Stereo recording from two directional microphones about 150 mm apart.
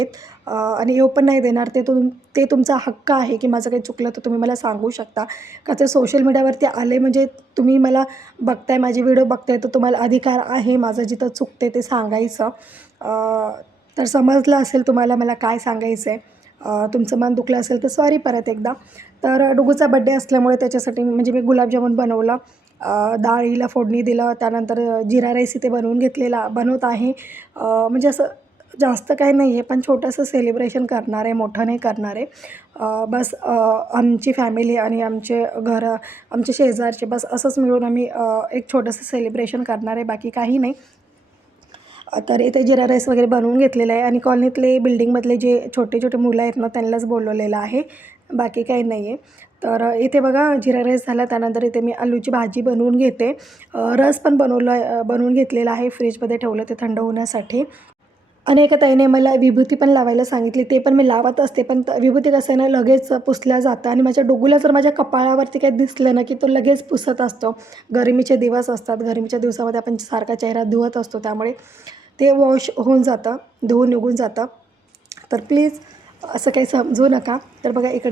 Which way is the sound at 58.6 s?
30° right (ahead or behind).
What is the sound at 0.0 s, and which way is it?
Speech, 25° right (ahead or behind).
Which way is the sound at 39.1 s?
10° right (ahead or behind).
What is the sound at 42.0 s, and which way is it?
A woman's voice, 35° right (ahead or behind).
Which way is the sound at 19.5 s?
20° right (ahead or behind).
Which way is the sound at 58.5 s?
35° right (ahead or behind).